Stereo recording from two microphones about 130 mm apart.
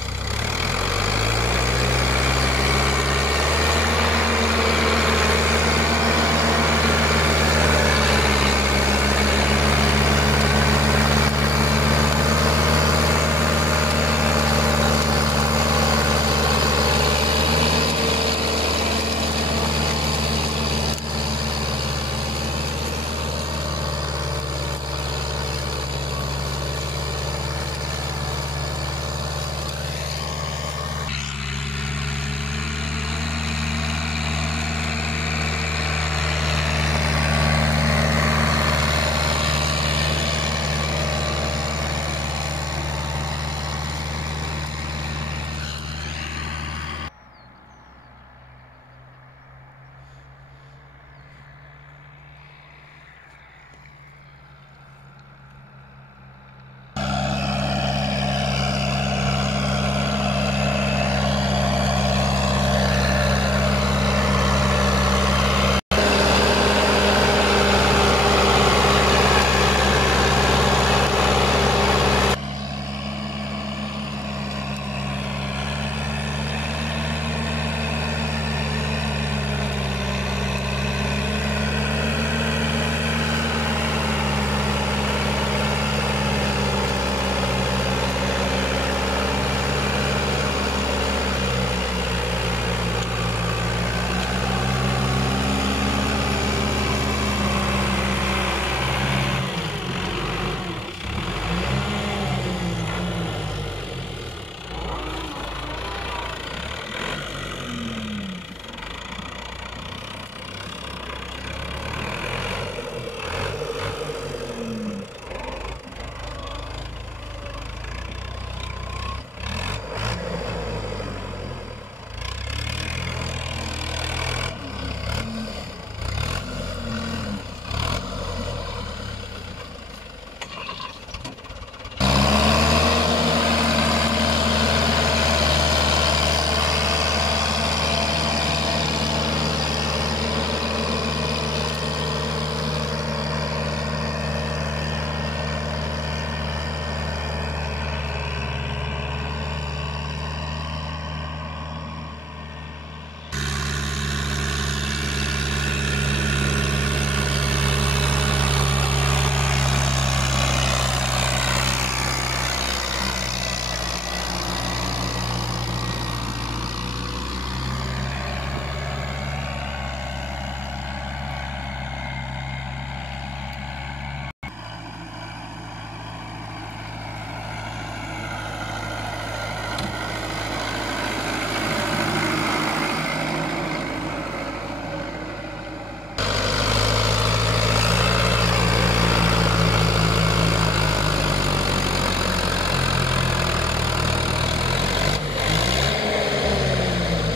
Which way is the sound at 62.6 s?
35° right (ahead or behind).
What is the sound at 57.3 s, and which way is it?
Vehicle, 20° right (ahead or behind).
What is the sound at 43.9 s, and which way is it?
Vehicle, 35° right (ahead or behind).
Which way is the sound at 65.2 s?
5° right (ahead or behind).